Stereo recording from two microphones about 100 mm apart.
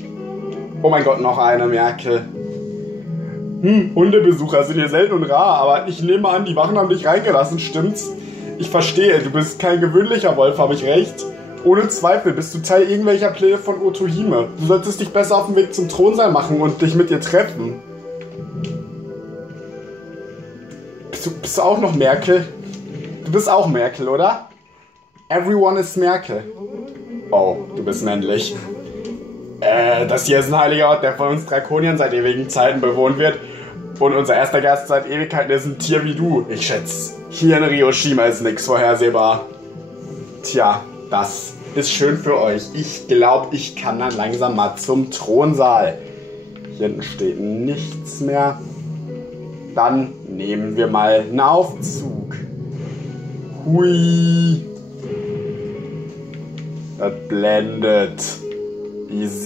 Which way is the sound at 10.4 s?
90° right.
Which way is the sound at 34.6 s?
35° right (ahead or behind).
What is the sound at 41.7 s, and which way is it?
Speech, 85° right.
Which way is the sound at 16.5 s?
35° right (ahead or behind).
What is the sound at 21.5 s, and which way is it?
Speech, 55° right (ahead or behind).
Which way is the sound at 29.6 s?
70° right (ahead or behind).